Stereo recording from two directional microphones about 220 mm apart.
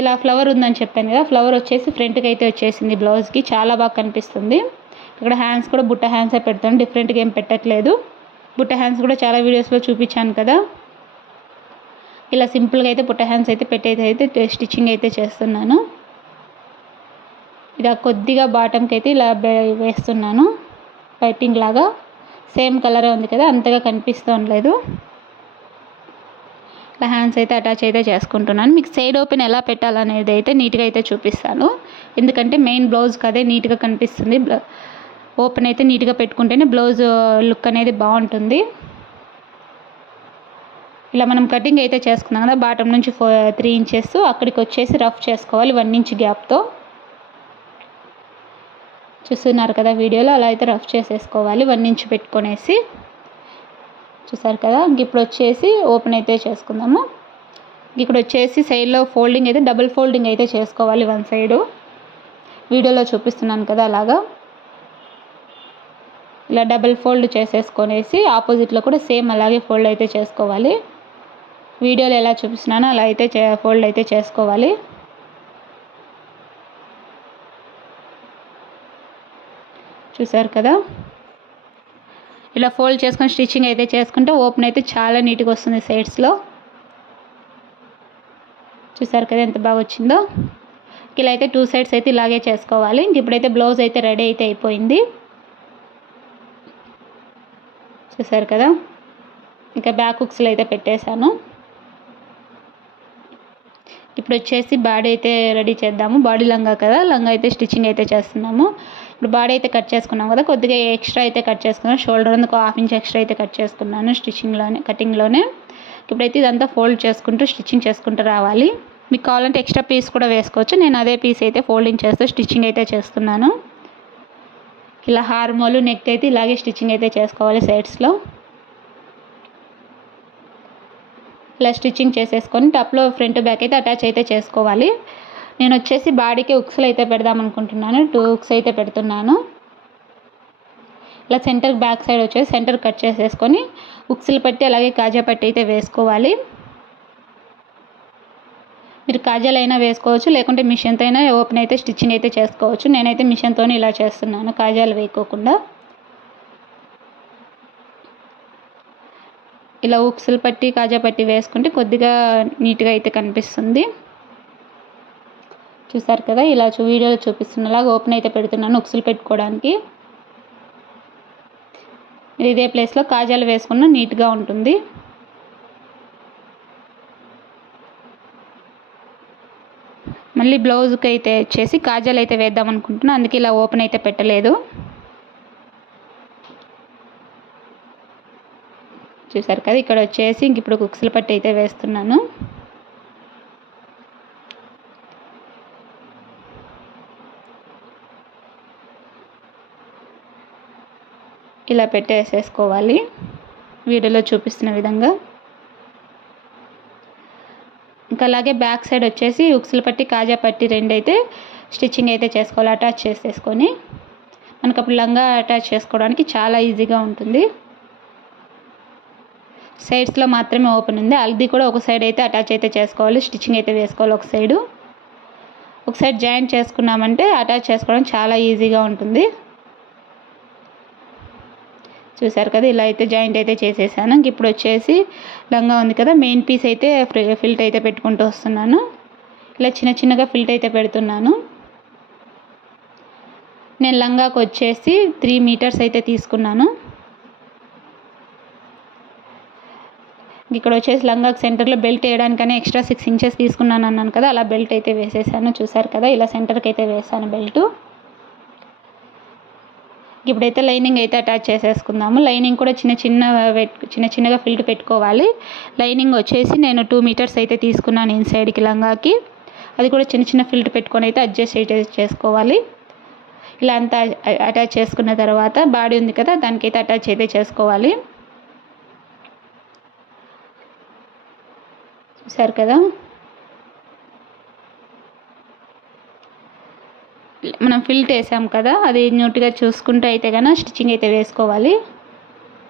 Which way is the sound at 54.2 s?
20° right (ahead or behind).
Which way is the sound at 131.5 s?
30° right (ahead or behind).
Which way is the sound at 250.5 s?
30° right (ahead or behind).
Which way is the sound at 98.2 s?
35° right (ahead or behind).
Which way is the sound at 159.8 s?
30° right (ahead or behind).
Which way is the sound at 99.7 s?
30° right (ahead or behind).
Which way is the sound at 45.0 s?
25° right (ahead or behind).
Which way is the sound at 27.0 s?
35° right (ahead or behind).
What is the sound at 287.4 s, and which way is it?
A woman's voice, 40° right (ahead or behind).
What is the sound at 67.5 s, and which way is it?
A woman's voice, 25° right (ahead or behind).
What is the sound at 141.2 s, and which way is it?
A woman's voice, 25° right (ahead or behind).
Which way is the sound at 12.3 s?
35° right (ahead or behind).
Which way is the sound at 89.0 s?
30° right (ahead or behind).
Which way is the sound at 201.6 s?
35° right (ahead or behind).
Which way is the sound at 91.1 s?
35° right (ahead or behind).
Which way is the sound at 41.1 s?
30° right (ahead or behind).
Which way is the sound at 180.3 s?
40° right (ahead or behind).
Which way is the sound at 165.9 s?
25° right (ahead or behind).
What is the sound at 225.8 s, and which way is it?
A woman's voice, 30° right (ahead or behind).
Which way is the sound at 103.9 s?
35° right (ahead or behind).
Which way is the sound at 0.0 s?
35° right (ahead or behind).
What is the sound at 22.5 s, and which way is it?
A woman's voice, 25° right (ahead or behind).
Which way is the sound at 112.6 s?
40° right (ahead or behind).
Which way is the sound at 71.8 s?
25° right (ahead or behind).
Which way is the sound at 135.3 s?
35° right (ahead or behind).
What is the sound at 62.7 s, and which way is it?
A woman's voice, 15° right (ahead or behind).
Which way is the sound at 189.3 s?
30° right (ahead or behind).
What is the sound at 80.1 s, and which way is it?
Speech, 30° right (ahead or behind).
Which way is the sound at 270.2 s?
35° right (ahead or behind).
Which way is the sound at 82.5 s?
45° right (ahead or behind).